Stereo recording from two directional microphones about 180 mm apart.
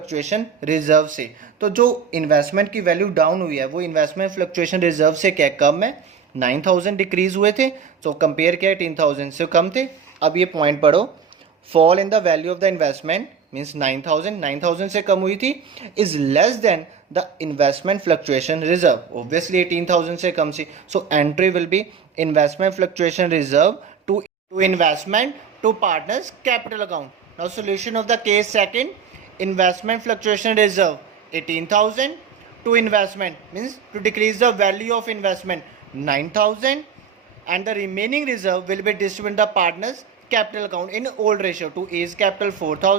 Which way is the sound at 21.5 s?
40° right (ahead or behind).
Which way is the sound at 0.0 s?
40° right (ahead or behind).